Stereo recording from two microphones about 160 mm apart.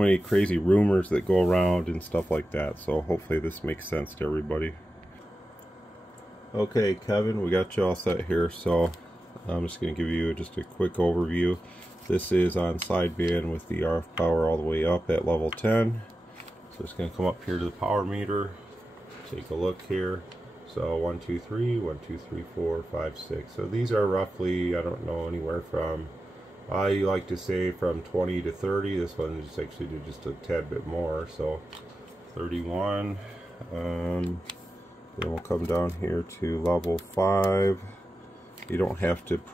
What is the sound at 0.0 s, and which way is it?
Speech, 5° left (ahead or behind).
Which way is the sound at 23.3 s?
5° left (ahead or behind).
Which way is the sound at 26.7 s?
Centre (ahead or behind).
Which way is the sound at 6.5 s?
20° left (ahead or behind).